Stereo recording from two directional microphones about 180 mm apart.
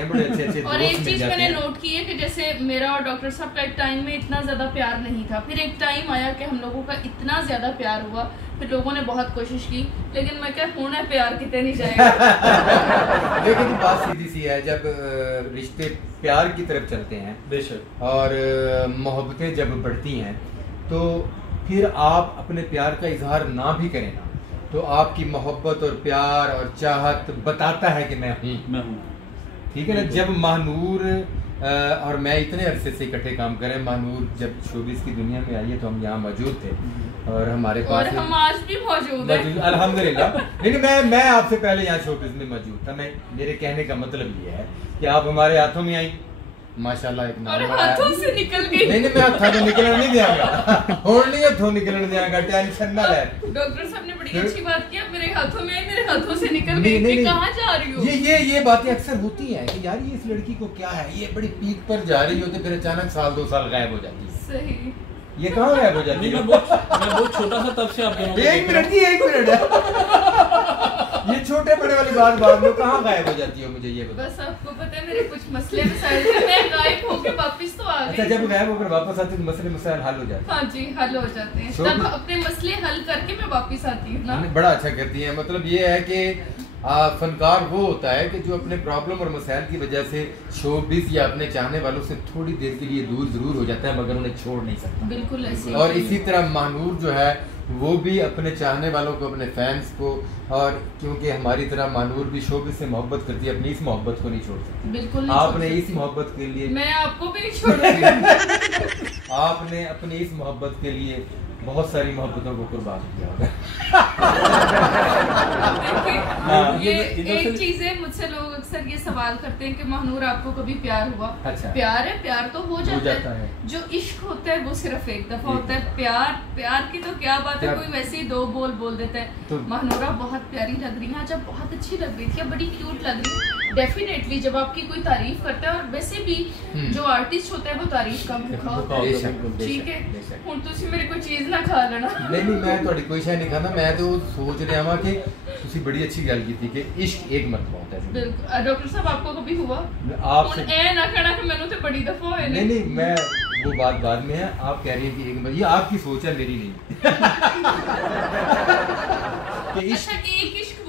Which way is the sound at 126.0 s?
Centre (ahead or behind).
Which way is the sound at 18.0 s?
15° right (ahead or behind).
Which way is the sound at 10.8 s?
Centre (ahead or behind).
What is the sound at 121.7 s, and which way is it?
A woman's voice, centre (ahead or behind).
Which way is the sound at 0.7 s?
Centre (ahead or behind).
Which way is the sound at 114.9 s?
Centre (ahead or behind).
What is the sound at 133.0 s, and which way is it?
Speech, centre (ahead or behind).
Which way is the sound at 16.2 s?
20° right (ahead or behind).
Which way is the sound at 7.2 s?
Centre (ahead or behind).